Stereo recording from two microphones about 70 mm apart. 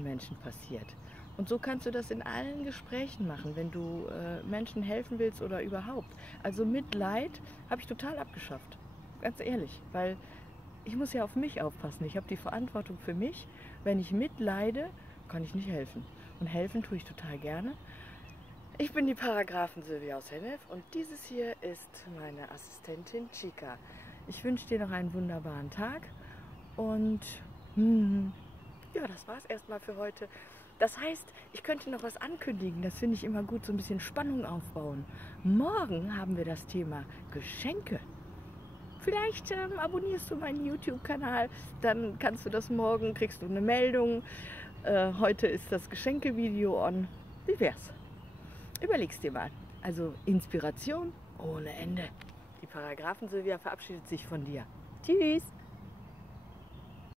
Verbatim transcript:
Menschen passiert. Und so kannst du das in allen Gesprächen machen, wenn du äh, Menschen helfen willst oder überhaupt. Also Mitleid habe ich total abgeschafft, ganz ehrlich, weil ich muss ja auf mich aufpassen. Ich habe die Verantwortung für mich. Wenn ich mitleide, kann ich nicht helfen. Und helfen tue ich total gerne. Ich bin die Paragraphen-Sylvia aus Hennef und dieses hier ist meine Assistentin Chica. Ich wünsche dir noch einen wunderbaren Tag und hm, ja, das war es erstmal für heute. Das heißt, ich könnte noch was ankündigen, das finde ich immer gut, so ein bisschen Spannung aufbauen. Morgen haben wir das Thema Geschenke. Vielleicht ähm, abonnierst du meinen YouTube-Kanal, dann kannst du das morgen, kriegst du eine Meldung. Äh, heute ist das Geschenke-Video on. Wie wär's? Überleg's dir mal. Also Inspiration ohne Ende. Die Paragraphen-Sylvia verabschiedet sich von dir. Tschüss!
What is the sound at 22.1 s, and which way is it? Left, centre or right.
Speech, left.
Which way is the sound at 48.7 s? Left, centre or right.
Left.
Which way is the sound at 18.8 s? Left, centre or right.
Left.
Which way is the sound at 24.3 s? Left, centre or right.
Left.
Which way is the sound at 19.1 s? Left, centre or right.
Left.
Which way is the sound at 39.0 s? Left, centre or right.
Left.